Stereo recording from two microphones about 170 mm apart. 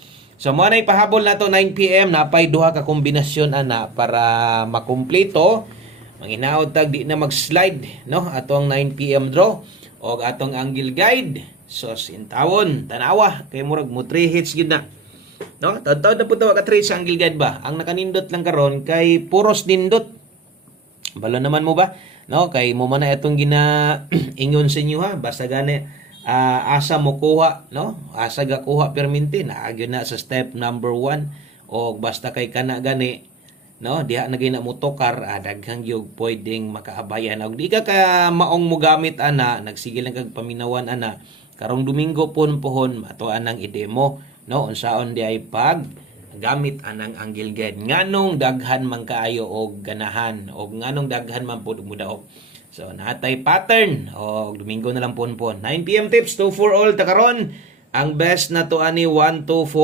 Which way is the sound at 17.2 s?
40° right (ahead or behind).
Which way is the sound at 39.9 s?
40° right (ahead or behind).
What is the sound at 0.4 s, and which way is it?
Speech, 40° right (ahead or behind).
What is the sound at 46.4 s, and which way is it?
Speech, 50° right (ahead or behind).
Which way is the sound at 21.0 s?
35° right (ahead or behind).